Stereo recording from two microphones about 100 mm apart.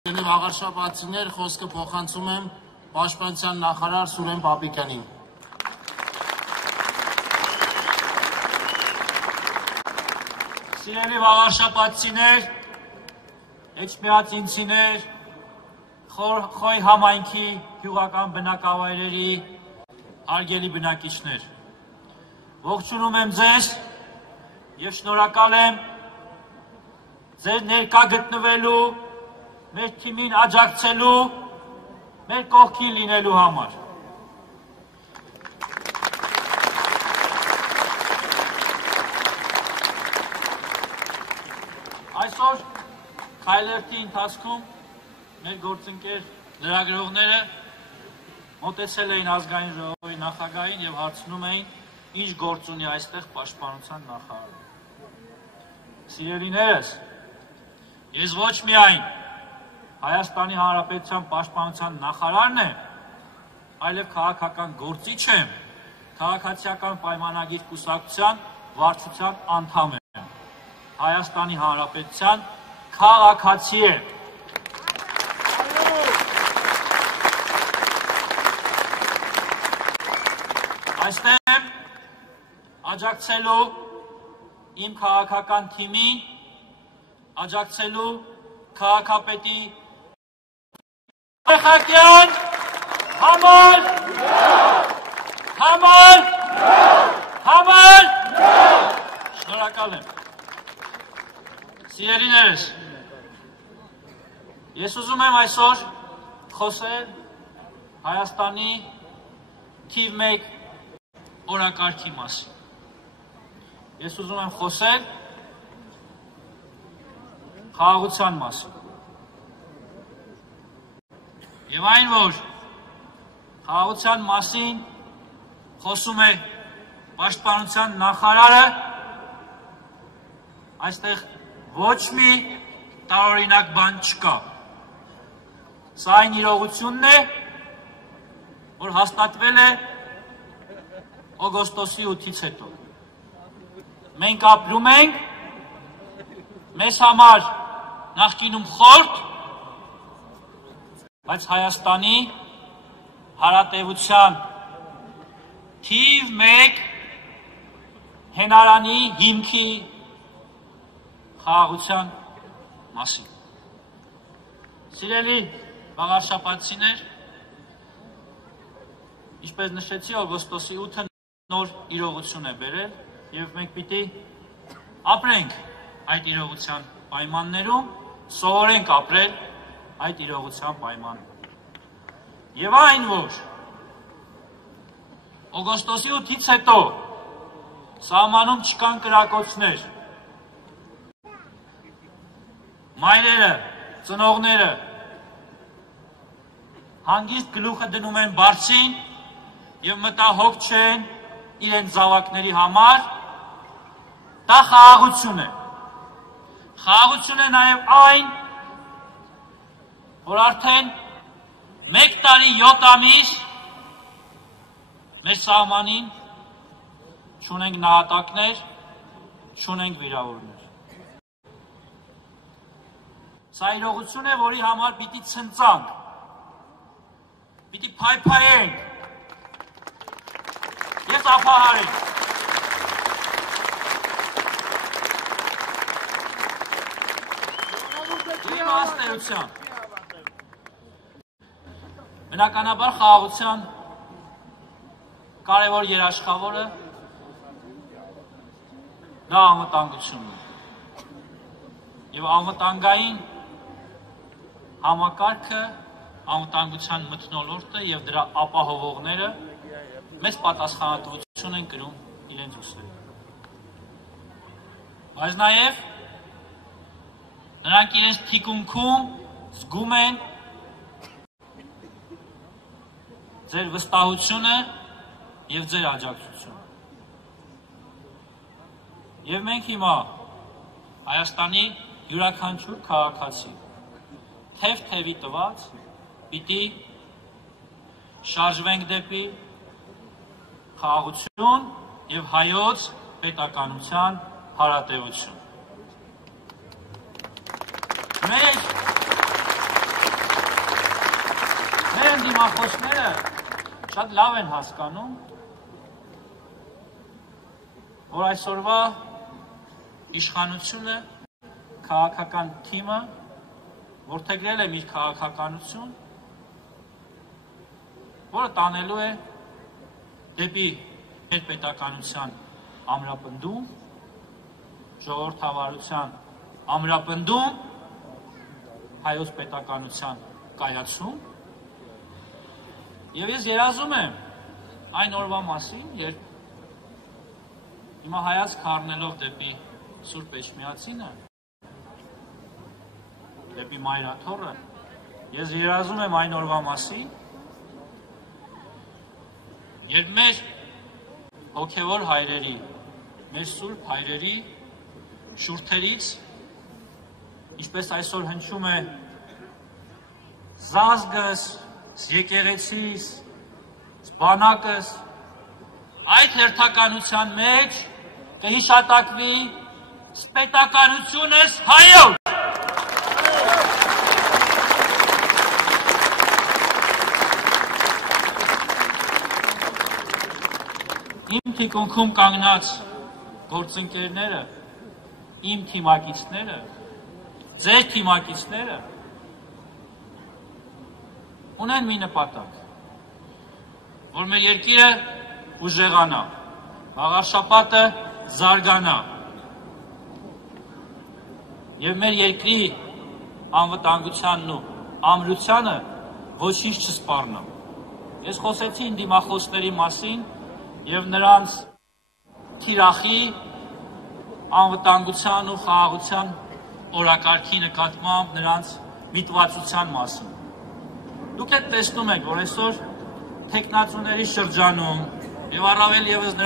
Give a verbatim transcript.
Եվ աղարշապատցիներ խոսքը փոխանցում եմ Պաշտպանության նախարար Սուրեն Պապիկյանին։ Սիրելի աղարշապատցիներ, էջմիածինցիներ, Խոյ համայնքի գյուղական բնակավայրերի հարգելի բնակիչներ, ողջունում եմ ձեզ և շնորհակալ եմ ձեր ներկա գտնվելու, մեր թիմին աջակցելու, մեր կողքին լինելու համար։ Այսօր քայլերթի ընթացքում մեր գործընկեր լրագրողները մոտեցել էին ազգային ժողովի նախագահին և հարցնում էին, ինչ գործ ունի այստեղ պաշտպանության նախարարը։ Սիրելիներս, ես ոչ միայն Հայաստանի Հանրապետության պաշտպանության նախարարն եմ, այլև քաղաքական գործիչ եմ, քաղաքացիական պայմանագիր կուսակցության վարչության անդամ եմ, Հայաստանի Հանրապետության քաղաքացի եմ։ Այստեղ եմ աջակցելու իմ քաղաքական թիմին, աջակցելու քաղաքապետի Խակյան համար համար համար շնորհակալ եմ։ Սիրելիներս, ես ուզում եմ այսօր խոսել Հայաստանի թիվ մեկ օրակարգի մասին։ Ես ուզում եմ խոսել խաղաղության մասին։ Եվ այն, որ խաղաղության մասին խոսում է պաշտպանության նախարարը, այստեղ ոչ մի տարօրինակ բան չկա։ Սա այն իրողությունն է, որ հաստատվել է օգոստոսի ութից հետո։ Մենք ապրում ենք, մեզ համար նախկինում խորտ, բայց Հայաստանի հարատևության թիվ մեկ հենարանի հիմքի խաղաղության մասին։ Սիրելի աղարշապատցիներ, ինչպես նշեցի, օգոստոսի ութը նոր իրողություն է բերել և մենք պիտի ապրենք այդ իրողության պայմաններում, սովորենք ապրել այդ իրողության պայմաններում։ Եվ այն, որ օգոստոսի ութից հետո սահմանում չկան կրակոցներ, մայրերը, ծնողները հանգիստ գլուխը դնում են բարձին և մտահոգ չեն իրենց զավակների համար, դա խաղաղություն է։ Խաղաղություն է նաև այն, որ արդեն մեկ տարի յոթ ամիս մեր սահմանին չունենք նահատակներ, չունենք վիրավորներ։ Սա իրողություն է, որի համար պիտի ցնծանք, Piti pai pai. Yes, apa hari? Ima աստեղության։ Բնականաբար խաղաղության կարևոր երաշխավորը դա անվտանգությունն է։ Եվ անվտանգային համակարգը, անվտանգության մթնոլորտը եւ դրա ապահովողները մեծ պատասխանատվություն են կրում իրենց ուսերին։ Բայց նաեւ նրանք իրենց թիկունքում զգում են ձեր վստահությունը եւ ձեր աջակցությունը։ Եվ մենք հիմա Հայաստանի յուրաքանչյուր քաղաքացի թև-թևի տված պիտի շարժվենք դեպի խաղաղություն եւ հայոց պետականության հարատեվություն։ Մեր մեր դիմախոսները շատ լավ են հասկանում, որ այսօրվա իշխանությունը, քաղաքական թիմը որդեգրել է մի քաղաքականություն, որը տանելու է դեպի մեր պետականության ամրապնդում, ժողովրդավարության ամրապնդում, հայոց պետականության կայացում, եւ ես երազում եմ այն օրվա մասին, երբ հիմա հայացք առնելով դեպի Սուրբ Էջմիածինը, դեպի Մայրաթոռը, ես երազում եմ այն օրվա մասին, երբ մեր հոգևոր հայրերի, մեր սուրբ հայրերի շուրթերից, ինչպես այսօր հնչում է զազգս, եկեղեցիս, բանակս, այդ հերթականության մեջ կհիշատակվի պետականությունս հայոց։ Իմ թիկունքում կանգնած գործընկերները, իմ թիմակիցները, ձեր թիմակիցները ունեն մի նպատակ, որ մեր երկիրը ուժեղանա, Աղարշապատը զարգանա եւ մեր երկրի անվտանգությանն ու ամրությանը ոչինչ չսպառնա։ Ես խոսեցի իմ դիմախոսների մասին եւ նրանց թիրախի անվտանգության ու խաղաղության օրակարգի նկատմամբ նրանց միտվածության մասին։ Դուք եք տեսնում եք, որ այսօր թեկնածուների շրջանում եւ առավել եւս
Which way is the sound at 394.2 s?
55° left (ahead or behind).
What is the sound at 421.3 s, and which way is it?
A man's voice, 45° left (ahead or behind).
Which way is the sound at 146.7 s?
55° left (ahead or behind).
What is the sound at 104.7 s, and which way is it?
A man's voice, 50° left (ahead or behind).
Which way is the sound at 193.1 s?
50° left (ahead or behind).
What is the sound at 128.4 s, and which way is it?
A man's voice, 35° right (ahead or behind).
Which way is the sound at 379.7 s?
40° left (ahead or behind).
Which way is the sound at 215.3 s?
60° left (ahead or behind).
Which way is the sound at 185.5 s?
55° left (ahead or behind).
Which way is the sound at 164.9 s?
55° left (ahead or behind).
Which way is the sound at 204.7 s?
50° left (ahead or behind).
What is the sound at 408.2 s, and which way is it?
A man's voice, 80° left.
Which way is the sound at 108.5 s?
50° left (ahead or behind).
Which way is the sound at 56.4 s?
55° left (ahead or behind).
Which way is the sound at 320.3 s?
50° left (ahead or behind).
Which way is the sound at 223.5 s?
50° left (ahead or behind).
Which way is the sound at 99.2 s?
50° left (ahead or behind).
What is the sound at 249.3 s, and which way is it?
A man's voice, 55° left (ahead or behind).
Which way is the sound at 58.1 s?
50° left (ahead or behind).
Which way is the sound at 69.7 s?
50° left (ahead or behind).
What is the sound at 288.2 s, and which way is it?
A man's voice, 70° left (ahead or behind).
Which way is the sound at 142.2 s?
45° left (ahead or behind).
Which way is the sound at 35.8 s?
25° right (ahead or behind).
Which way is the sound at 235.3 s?
30° right (ahead or behind).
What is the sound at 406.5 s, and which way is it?
A man's voice, 75° left (ahead or behind).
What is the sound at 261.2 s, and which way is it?
Speech, 50° left (ahead or behind).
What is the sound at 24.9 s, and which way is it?
A man's voice, 45° left (ahead or behind).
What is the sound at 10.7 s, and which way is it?
A man's voice, 50° left (ahead or behind).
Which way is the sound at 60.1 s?
50° left (ahead or behind).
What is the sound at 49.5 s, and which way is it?
A man's voice, 25° right (ahead or behind).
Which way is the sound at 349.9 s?
50° left (ahead or behind).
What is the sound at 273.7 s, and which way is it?
A man's voice, 65° left (ahead or behind).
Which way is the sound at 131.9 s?
40° left (ahead or behind).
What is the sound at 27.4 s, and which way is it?
A man's voice, 50° left (ahead or behind).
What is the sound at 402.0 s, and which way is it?
A man's voice, 60° left (ahead or behind).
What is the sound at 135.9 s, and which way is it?
A man's voice, 45° left (ahead or behind).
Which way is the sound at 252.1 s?
50° left (ahead or behind).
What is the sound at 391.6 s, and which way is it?
A man's voice, 60° left (ahead or behind).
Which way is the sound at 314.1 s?
50° left (ahead or behind).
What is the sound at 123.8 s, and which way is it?
A man's voice, 50° left (ahead or behind).